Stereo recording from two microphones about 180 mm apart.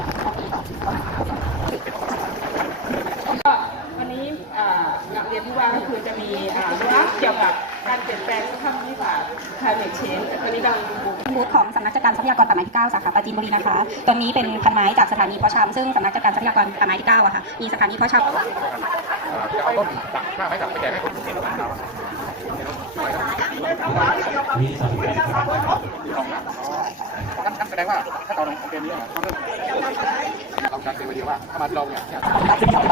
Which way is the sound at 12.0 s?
45° right (ahead or behind).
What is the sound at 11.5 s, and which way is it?
A woman's voice, 65° right (ahead or behind).